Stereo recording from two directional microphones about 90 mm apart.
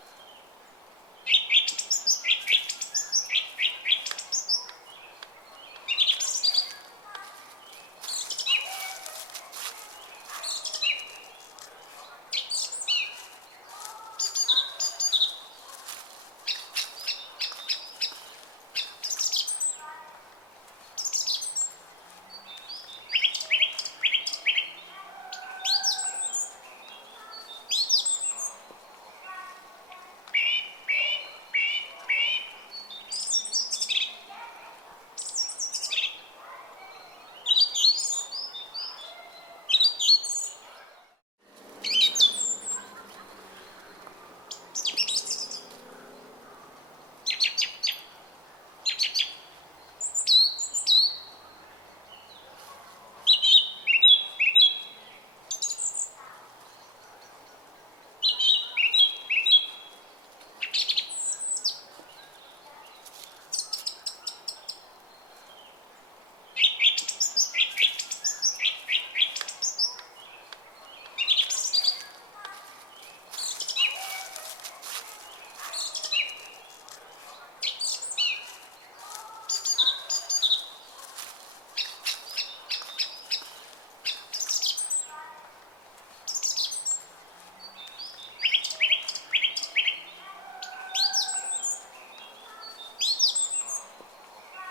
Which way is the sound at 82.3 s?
15° left (ahead or behind).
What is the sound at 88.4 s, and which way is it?
Bird, 15° left (ahead or behind).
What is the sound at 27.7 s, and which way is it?
Chirp, 15° left (ahead or behind).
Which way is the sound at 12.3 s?
15° left (ahead or behind).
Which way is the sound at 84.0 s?
15° left (ahead or behind).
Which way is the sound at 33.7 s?
10° left (ahead or behind).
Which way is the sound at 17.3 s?
15° left (ahead or behind).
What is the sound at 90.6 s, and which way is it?
Chirp, 15° left (ahead or behind).